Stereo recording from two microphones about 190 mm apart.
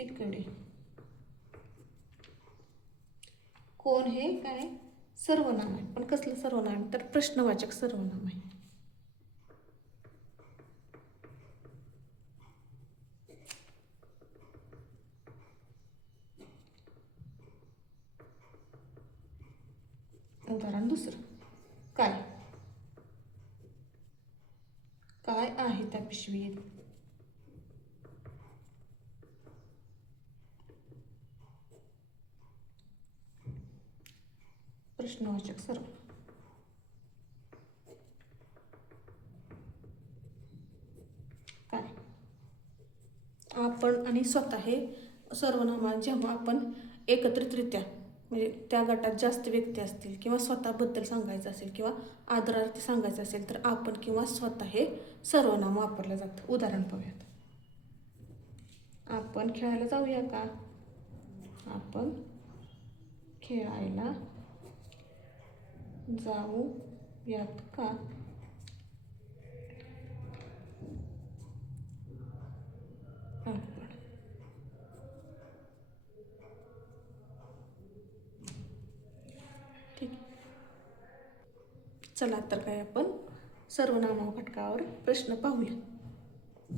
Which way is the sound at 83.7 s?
55° right (ahead or behind).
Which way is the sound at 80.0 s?
40° right (ahead or behind).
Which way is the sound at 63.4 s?
40° right (ahead or behind).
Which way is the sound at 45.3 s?
35° right (ahead or behind).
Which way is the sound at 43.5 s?
45° right (ahead or behind).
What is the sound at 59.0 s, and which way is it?
A woman's voice, 45° right (ahead or behind).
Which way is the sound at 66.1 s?
40° right (ahead or behind).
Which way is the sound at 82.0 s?
45° right (ahead or behind).